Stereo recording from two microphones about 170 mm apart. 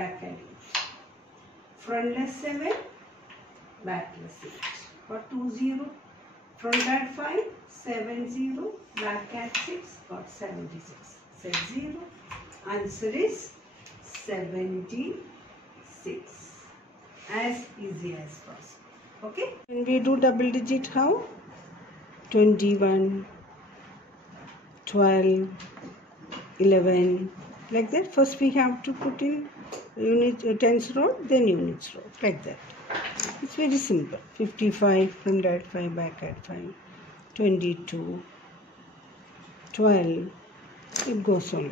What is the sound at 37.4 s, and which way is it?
Speech, 50° left (ahead or behind).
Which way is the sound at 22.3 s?
55° left (ahead or behind).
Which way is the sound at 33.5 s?
60° left (ahead or behind).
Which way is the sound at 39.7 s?
60° left (ahead or behind).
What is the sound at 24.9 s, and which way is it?
Speech, 60° left (ahead or behind).